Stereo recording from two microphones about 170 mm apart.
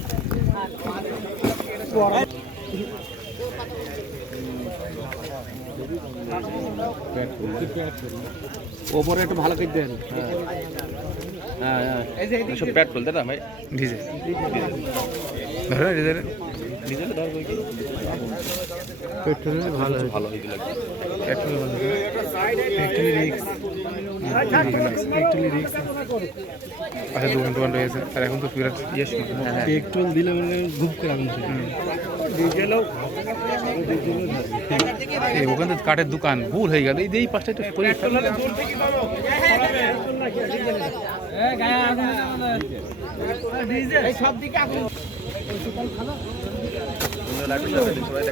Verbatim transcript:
ওপরে একটু ভালো করে দেন। হ্যাঁ হ্যাঁ সব পেট্রোল তাই না ভাই? ডিজেল ধরো ডিজেল ডিজেল ধরো কি পেট্রোল ভালো ভালো হইছিল পেট্রোল ভালো পেট্রোল রিক্স পেট্রোল রিক্স আচ্ছা দু ঘন্টা রয়েছে আর এখন তো পুরো ইয়েস পেট্রোল দিলে মানে ঘুপ করে আনছে ডিজেলও এই ওখানে কাঠের দোকান ভুল হয়ে গেল এই পাঁচটা একটু সব দিকে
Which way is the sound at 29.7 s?
65° left (ahead or behind).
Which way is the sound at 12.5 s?
50° left (ahead or behind).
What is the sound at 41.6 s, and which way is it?
A man's voice, 90° left.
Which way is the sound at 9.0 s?
45° right (ahead or behind).